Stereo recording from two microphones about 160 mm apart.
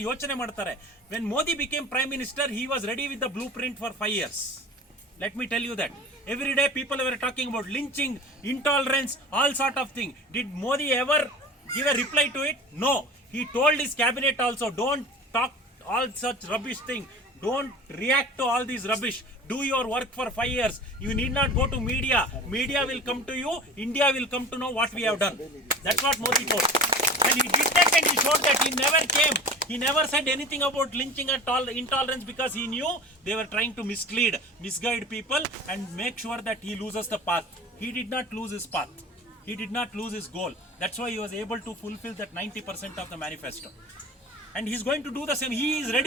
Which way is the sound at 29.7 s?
5° left (ahead or behind).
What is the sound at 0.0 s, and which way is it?
A man's voice, 10° left (ahead or behind).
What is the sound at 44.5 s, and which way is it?
Speech, 10° left (ahead or behind).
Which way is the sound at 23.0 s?
5° left (ahead or behind).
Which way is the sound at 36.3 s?
5° left (ahead or behind).